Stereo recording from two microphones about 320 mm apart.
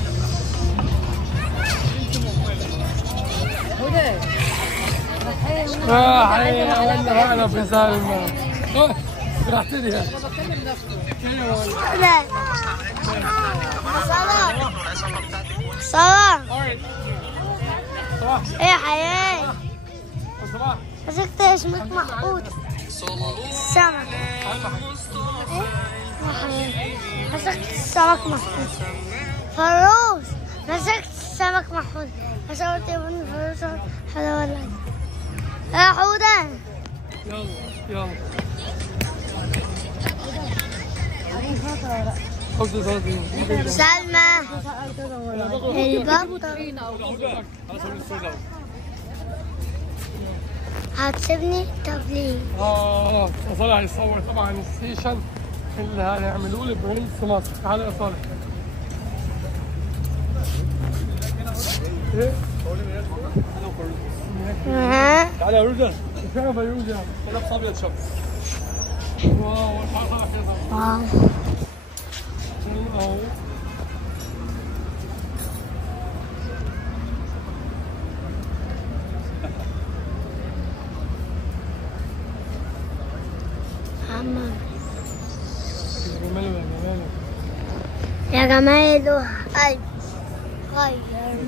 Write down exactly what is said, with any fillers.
اه حقيقي انا انا في سالم رحت لي لا صباح ايه يا حياة صباح مسكت اسمك محمود السمك ايه يا حياة مسكت السمك محمود فروس مسكت السمك محمود فصورت يا ابني فروس حلوة ولا يا حودة يلا يلا سلمى البطة هتسيبني؟ طب ليه؟ اه صالح هيصور طبعا الستيشن اللي هيعملوه لبرنس مصر. تعالى يا صالح. ايه؟ تعالى يا روجا. فين يا روجا؟ لابس ابيض شاب. واو الحلقة كده. واو. اهو. عمّا. يا جماله يا جماله. أيوه. غير.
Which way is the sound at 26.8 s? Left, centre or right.
Centre.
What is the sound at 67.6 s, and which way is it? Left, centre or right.
Speech, centre.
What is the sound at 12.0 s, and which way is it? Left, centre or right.
Speech, centre.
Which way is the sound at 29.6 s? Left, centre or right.
Centre.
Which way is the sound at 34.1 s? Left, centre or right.
Centre.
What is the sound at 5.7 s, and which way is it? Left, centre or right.
Speech, centre.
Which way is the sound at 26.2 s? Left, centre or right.
Centre.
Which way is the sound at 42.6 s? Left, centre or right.
Centre.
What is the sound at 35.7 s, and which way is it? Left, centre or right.
A woman's voice, centre.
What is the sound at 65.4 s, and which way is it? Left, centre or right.
Speech, right.